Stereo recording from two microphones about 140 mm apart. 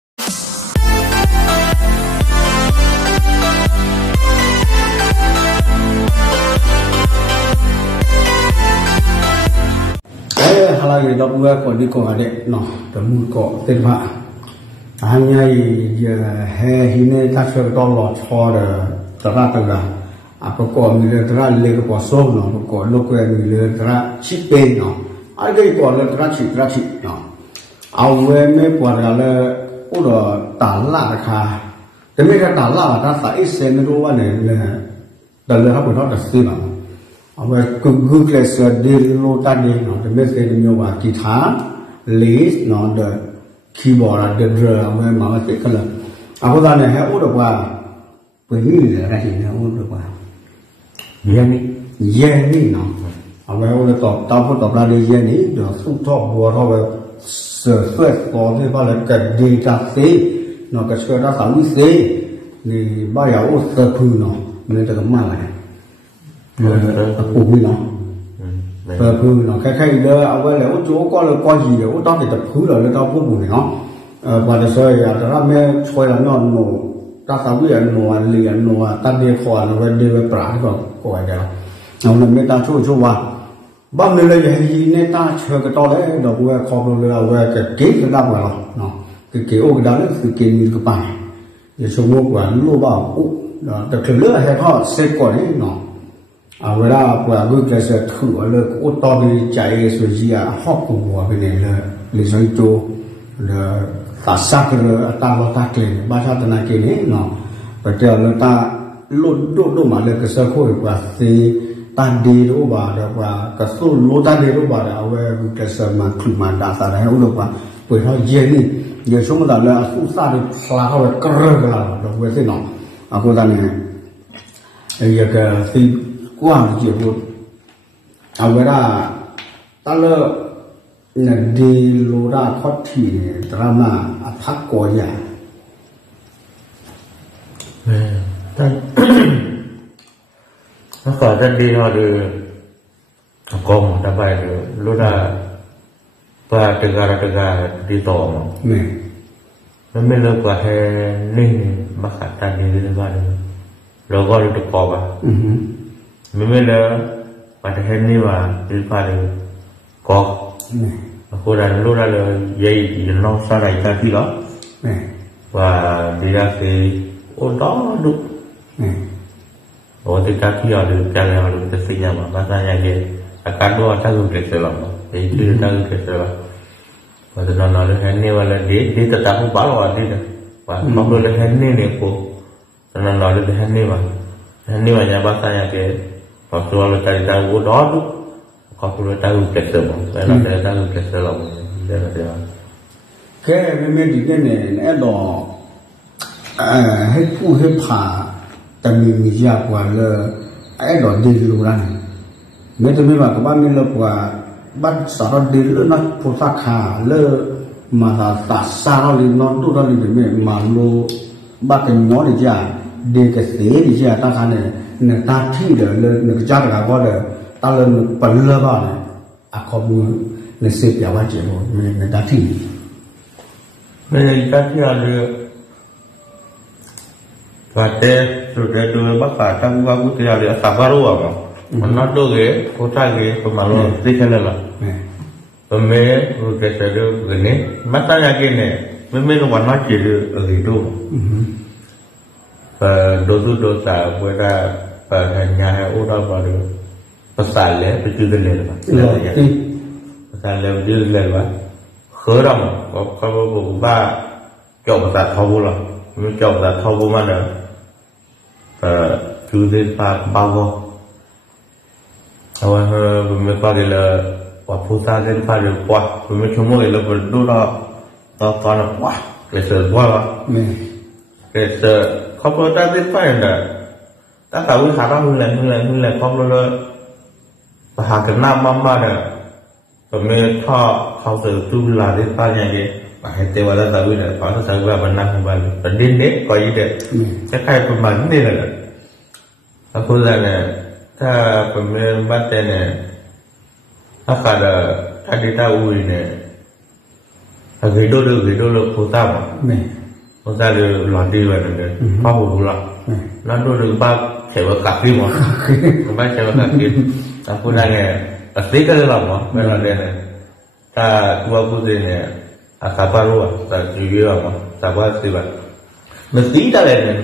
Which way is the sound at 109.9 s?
35° right (ahead or behind).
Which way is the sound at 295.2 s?
20° left (ahead or behind).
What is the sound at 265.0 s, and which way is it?
A man's voice, 15° left (ahead or behind).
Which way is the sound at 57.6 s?
35° right (ahead or behind).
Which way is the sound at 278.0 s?
20° left (ahead or behind).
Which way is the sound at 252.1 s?
20° left (ahead or behind).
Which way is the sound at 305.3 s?
35° right (ahead or behind).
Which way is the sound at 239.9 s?
20° left (ahead or behind).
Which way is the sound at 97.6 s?
35° right (ahead or behind).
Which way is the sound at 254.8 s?
20° left (ahead or behind).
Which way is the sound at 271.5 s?
15° left (ahead or behind).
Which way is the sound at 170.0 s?
15° left (ahead or behind).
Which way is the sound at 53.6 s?
35° right (ahead or behind).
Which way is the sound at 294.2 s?
15° left (ahead or behind).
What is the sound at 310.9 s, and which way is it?
A man's voice, 15° left (ahead or behind).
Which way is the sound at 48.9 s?
20° right (ahead or behind).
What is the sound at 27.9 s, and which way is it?
A man's voice, 30° right (ahead or behind).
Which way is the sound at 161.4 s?
15° left (ahead or behind).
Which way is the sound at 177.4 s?
15° left (ahead or behind).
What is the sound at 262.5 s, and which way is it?
Mantra, 20° left (ahead or behind).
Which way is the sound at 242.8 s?
20° left (ahead or behind).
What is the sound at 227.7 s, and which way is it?
A man's voice, 20° left (ahead or behind).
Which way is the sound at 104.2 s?
30° right (ahead or behind).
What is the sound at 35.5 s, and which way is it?
A man's voice, 35° right (ahead or behind).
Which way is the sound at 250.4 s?
20° left (ahead or behind).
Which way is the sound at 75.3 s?
30° right (ahead or behind).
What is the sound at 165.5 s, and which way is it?
A man's voice, 20° left (ahead or behind).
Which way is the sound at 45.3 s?
35° right (ahead or behind).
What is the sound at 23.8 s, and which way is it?
A man's voice, 35° right (ahead or behind).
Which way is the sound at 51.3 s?
15° left (ahead or behind).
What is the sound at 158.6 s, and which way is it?
A man's voice, 15° left (ahead or behind).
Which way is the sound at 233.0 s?
15° left (ahead or behind).